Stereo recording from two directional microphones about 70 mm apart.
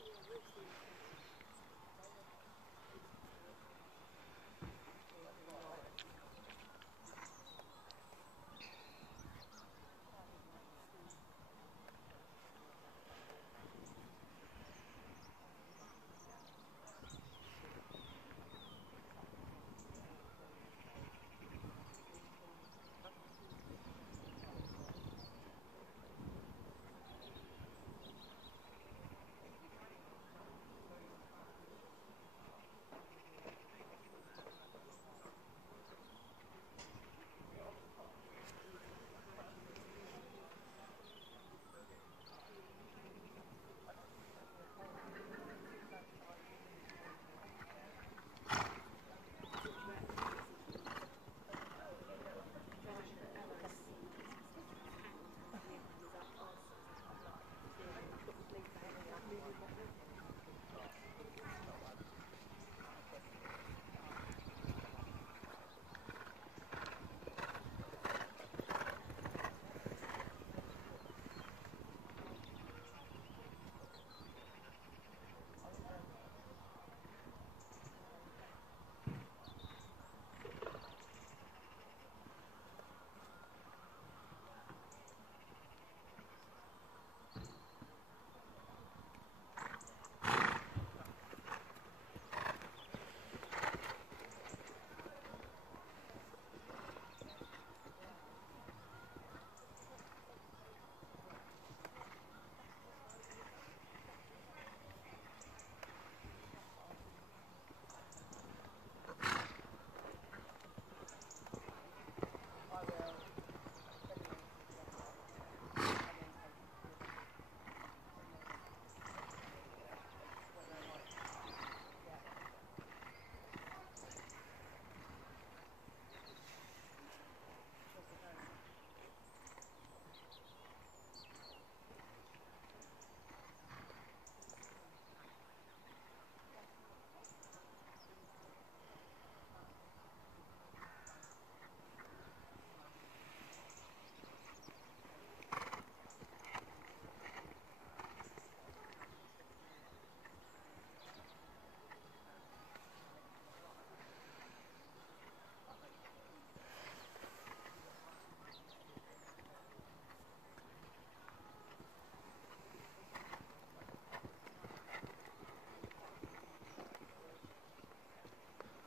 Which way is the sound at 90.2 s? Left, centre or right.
Centre.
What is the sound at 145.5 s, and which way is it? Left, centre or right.
Horse, centre.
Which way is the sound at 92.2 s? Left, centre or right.
Centre.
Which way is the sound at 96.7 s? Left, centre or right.
Centre.